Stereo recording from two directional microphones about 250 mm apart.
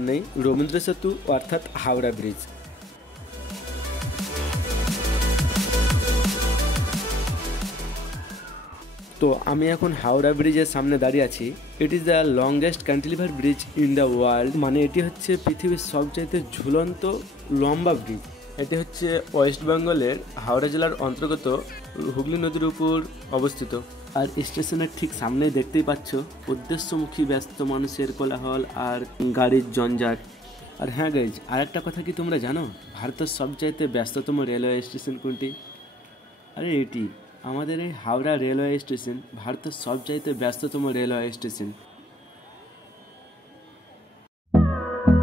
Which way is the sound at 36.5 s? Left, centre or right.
Left.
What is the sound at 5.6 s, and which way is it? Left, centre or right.
Music, centre.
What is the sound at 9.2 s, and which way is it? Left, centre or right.
Speech, left.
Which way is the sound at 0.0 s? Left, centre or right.
Left.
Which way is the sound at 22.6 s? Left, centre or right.
Centre.